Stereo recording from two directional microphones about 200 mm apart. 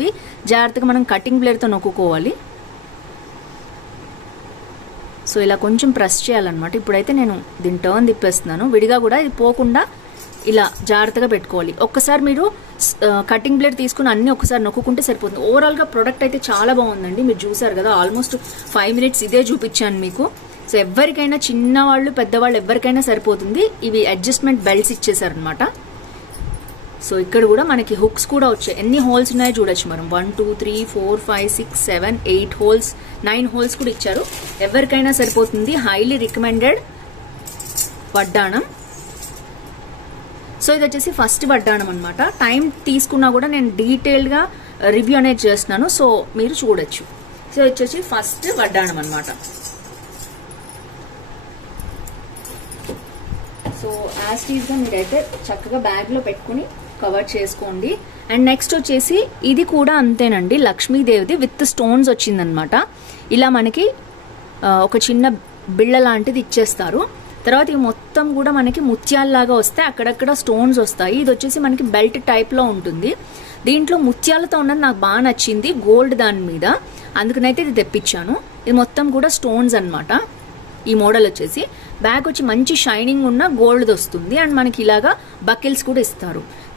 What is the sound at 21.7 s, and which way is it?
A woman's voice, 60° left (ahead or behind).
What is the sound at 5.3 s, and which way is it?
A woman's voice, 65° left (ahead or behind).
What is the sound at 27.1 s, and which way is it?
A woman's voice, 65° left (ahead or behind).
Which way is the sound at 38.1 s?
65° left (ahead or behind).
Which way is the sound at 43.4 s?
65° left (ahead or behind).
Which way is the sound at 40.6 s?
60° left (ahead or behind).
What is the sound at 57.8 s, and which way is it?
A woman's voice, 50° left (ahead or behind).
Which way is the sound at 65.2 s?
60° left (ahead or behind).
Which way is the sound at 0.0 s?
60° left (ahead or behind).